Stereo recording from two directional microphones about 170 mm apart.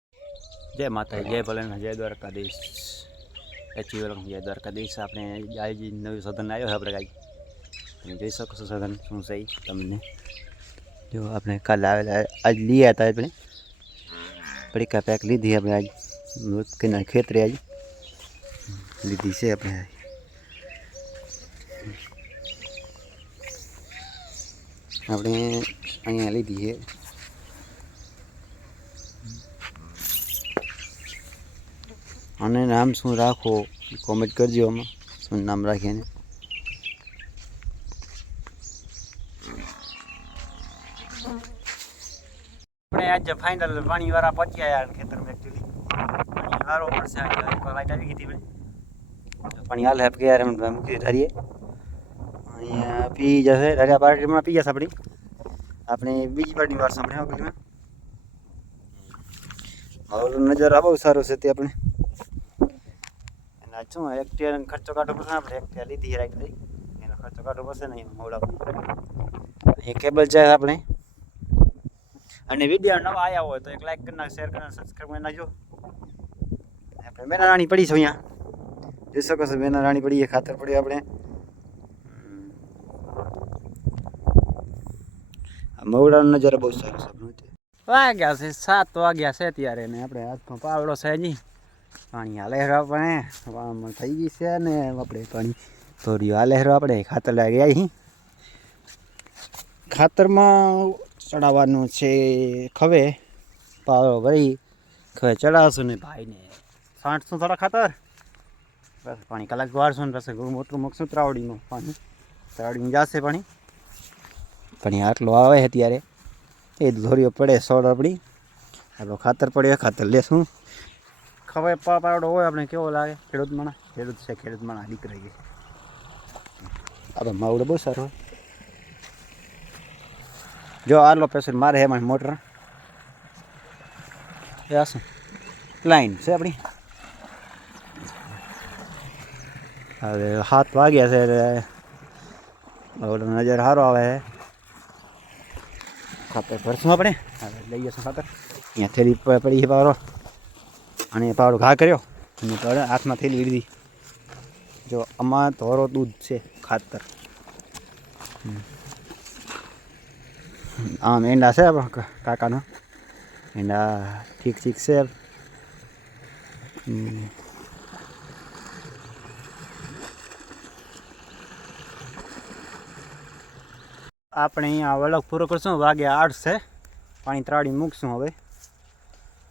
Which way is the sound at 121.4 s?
10° left (ahead or behind).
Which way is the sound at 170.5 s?
5° left (ahead or behind).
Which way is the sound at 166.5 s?
90° left.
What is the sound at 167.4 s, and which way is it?
Boat, 20° left (ahead or behind).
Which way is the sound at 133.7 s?
5° right (ahead or behind).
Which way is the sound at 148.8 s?
20° right (ahead or behind).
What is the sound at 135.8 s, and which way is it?
Speech, 10° right (ahead or behind).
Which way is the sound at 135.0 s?
90° right.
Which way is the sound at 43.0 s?
Centre (ahead or behind).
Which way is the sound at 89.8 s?
Centre (ahead or behind).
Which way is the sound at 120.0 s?
45° right (ahead or behind).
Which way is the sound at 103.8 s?
35° right (ahead or behind).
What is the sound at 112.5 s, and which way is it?
Speech, centre (ahead or behind).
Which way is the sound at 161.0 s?
15° right (ahead or behind).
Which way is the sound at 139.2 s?
70° left (ahead or behind).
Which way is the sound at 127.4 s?
Centre (ahead or behind).